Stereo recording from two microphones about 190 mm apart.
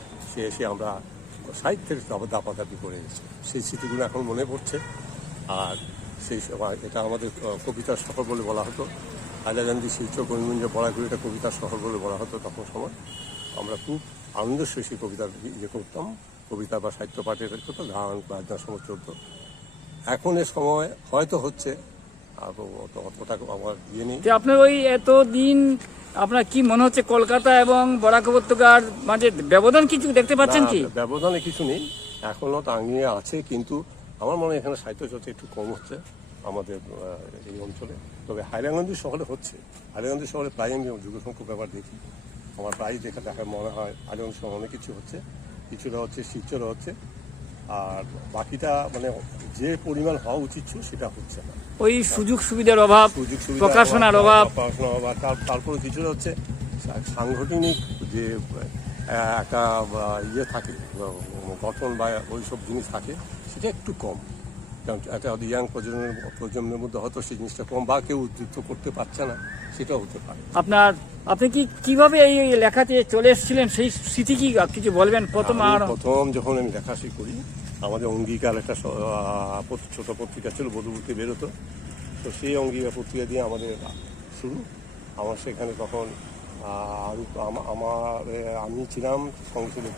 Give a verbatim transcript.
সে এসে আমরা সাহিত্যের দাপাদাপি করে এসেছি, সেই স্মৃতিগুলো এখন মনে পড়ছে। আর সেই সময় এটা আমাদের কবিতার শহর বলে বলা হতো, হাইলাকান্দি, শিলচর, করিমগঞ্জ, বড়াইগুড়ি এটা কবিতার শহর বলে বলা হতো তখন সময়। আমরা খুব আনন্দের সহিত সেই কবিতার ইয়ে করতাম, কবিতা বা সাহিত্য পাঠে করতো, গান বাজনা সময় চলতো। এখন এ সময় হয়তো হচ্ছে অতটা আমার ইয়ে নেই। আপনার ওই এতদিন আপনার কি মনে হচ্ছে কলকাতা এবং বরাক উপত্যকার মাঝে ব্যবধান কিছু দেখতে পাচ্ছেন কি? ব্যবধানে কিছু নেই, এখনো টাঙিয়ে আছে, কিন্তু আমার মনে হয় এখানে সাহিত্য চর্চা একটু কম হচ্ছে আমাদের এই অঞ্চলে। তবে হাইলাকান্দি শহরে হচ্ছে, হাইলাকান্দি শহরে প্রায় আমি যুগসংখ্যক ব্যাপার দেখি, আমার প্রায় দেখা দেখা মনে হয় হাইলাকান্দি শহরে অনেক কিছু হচ্ছে, কিছুটা হচ্ছে, শিলচরে হচ্ছে, আর বাকিটা মানে যে পরিমাণ হওয়া উচিত ছিল সেটা হচ্ছে না। ওই সুযোগ সুবিধার অভাব, সুযোগ সুবিধা, প্রকাশনার অভাব, প্রকাশনার অভাব, তারপরে কিছুটা হচ্ছে সাংগঠনিক যে একটা ইয়ে থাকে, গঠন বা ওই সব জিনিস থাকে, সেটা একটু কম। কারণ একটা ইয়াং প্রজন্মের প্রজন্মের মধ্যে হয়তো সেই জিনিসটা কম, বা কেউ উদ্বুদ্ধ করতে পারছে না, সেটাও হতে পারে। আপনার আপনি কি কিভাবে এই লেখাতে চলে এসেছিলেন, সেই স্মৃতি কি কিছু বলবেন? প্রথম প্রথম যখন আমি লেখাশি করি, আমাদের অঙ্গীকার একটা ছোট পত্রিকা ছিল, বধুবুকে বেরোতো, তো সেই অঙ্গীকার পত্রিকা দিয়ে আমাদের শুরু। আমার সেখানে তখন আমার আমি ছিলাম, সঙ্গে ছিল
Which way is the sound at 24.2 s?
5° right (ahead or behind).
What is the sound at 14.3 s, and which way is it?
A man's voice, 15° right (ahead or behind).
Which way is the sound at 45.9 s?
15° right (ahead or behind).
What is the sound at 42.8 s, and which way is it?
Speech, 15° right (ahead or behind).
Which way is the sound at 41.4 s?
30° right (ahead or behind).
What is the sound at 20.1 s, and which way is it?
A man's voice, 20° right (ahead or behind).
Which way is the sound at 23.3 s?
20° right (ahead or behind).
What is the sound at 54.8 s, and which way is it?
Speech, 25° right (ahead or behind).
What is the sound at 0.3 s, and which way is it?
Speech, 10° right (ahead or behind).